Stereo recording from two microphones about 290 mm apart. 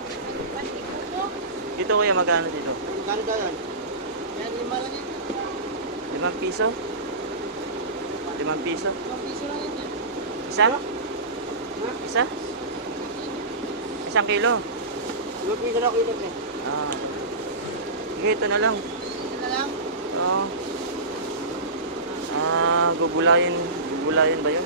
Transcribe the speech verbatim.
Dito kuya, magkano dito? Magkano ka yan? Yan, lima lang yan. Limang piso? Limang piso? Limang piso lang yan. Isa? Ha? Isa? Isang kilo? Limang piso lang kilo eh. Ah. Sige, ito na lang. Ito na lang? Oo. Ah, gugulayin. Gugulayin ba yun?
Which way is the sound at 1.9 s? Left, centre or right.
Right.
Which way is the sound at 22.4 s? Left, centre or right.
Right.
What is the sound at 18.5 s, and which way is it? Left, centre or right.
Speech, right.